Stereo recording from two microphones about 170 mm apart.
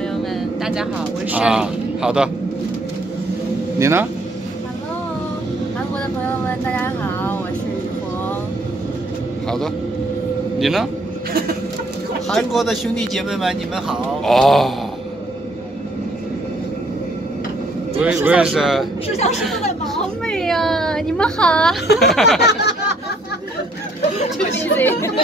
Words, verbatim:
朋友们，大家好，我是Shirley。啊，好的。你呢 ？Hello， 韩国的朋友们，大家好，我是雨虹。好的。你呢？韩国的兄弟姐妹们，你们好。哦。我我也是。摄像师都在忙。好美呀！你们好啊。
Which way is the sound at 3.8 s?
15° right (ahead or behind).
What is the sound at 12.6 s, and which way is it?
A man's voice, centre (ahead or behind).